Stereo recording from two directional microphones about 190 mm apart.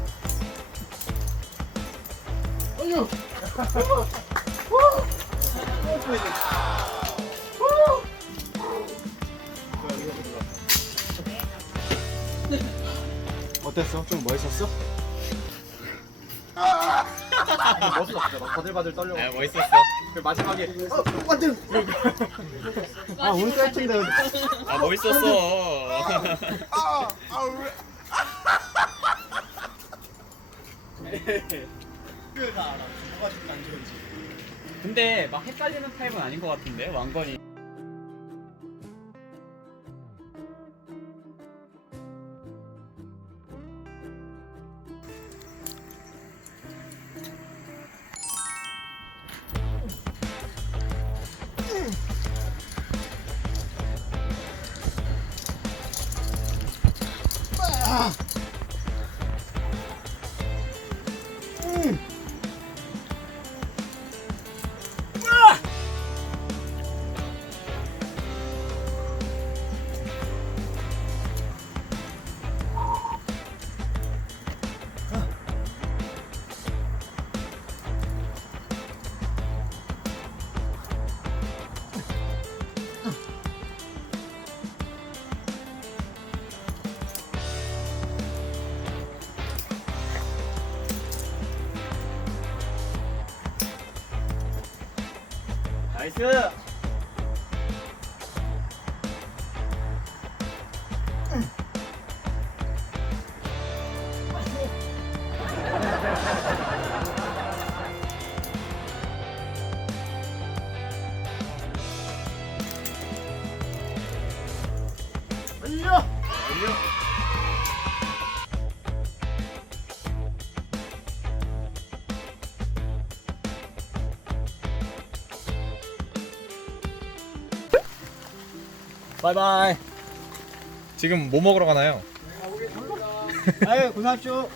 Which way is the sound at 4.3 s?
Centre (ahead or behind).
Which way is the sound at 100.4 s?
Centre (ahead or behind).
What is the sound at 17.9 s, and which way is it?
Speech, centre (ahead or behind).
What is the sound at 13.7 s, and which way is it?
Speech, centre (ahead or behind).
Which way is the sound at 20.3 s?
Centre (ahead or behind).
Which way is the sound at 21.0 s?
Centre (ahead or behind).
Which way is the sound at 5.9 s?
Centre (ahead or behind).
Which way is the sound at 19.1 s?
60° right (ahead or behind).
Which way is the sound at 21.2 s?
40° right (ahead or behind).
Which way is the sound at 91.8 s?
Centre (ahead or behind).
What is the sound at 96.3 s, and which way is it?
Music, centre (ahead or behind).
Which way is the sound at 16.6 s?
Centre (ahead or behind).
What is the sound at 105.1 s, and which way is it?
Music, centre (ahead or behind).